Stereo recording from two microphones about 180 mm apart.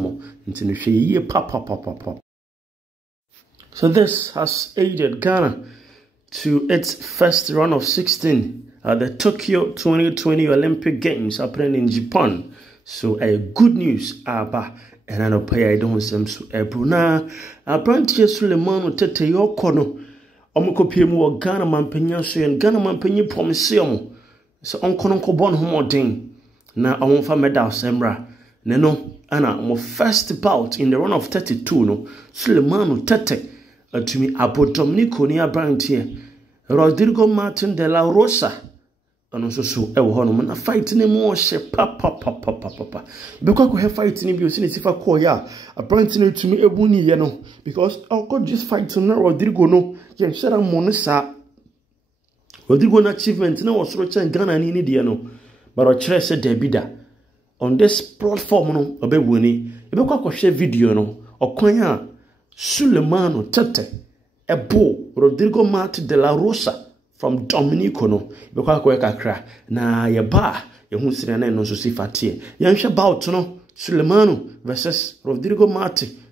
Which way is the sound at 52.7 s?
Centre (ahead or behind).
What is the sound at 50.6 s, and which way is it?
Speech, 5° right (ahead or behind).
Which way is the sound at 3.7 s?
15° right (ahead or behind).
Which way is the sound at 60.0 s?
5° left (ahead or behind).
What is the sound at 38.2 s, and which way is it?
A man's voice, 5° right (ahead or behind).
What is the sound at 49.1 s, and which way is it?
Speech, 10° right (ahead or behind).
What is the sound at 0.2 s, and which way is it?
Speech, 10° right (ahead or behind).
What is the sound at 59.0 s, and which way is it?
Speech, 5° right (ahead or behind).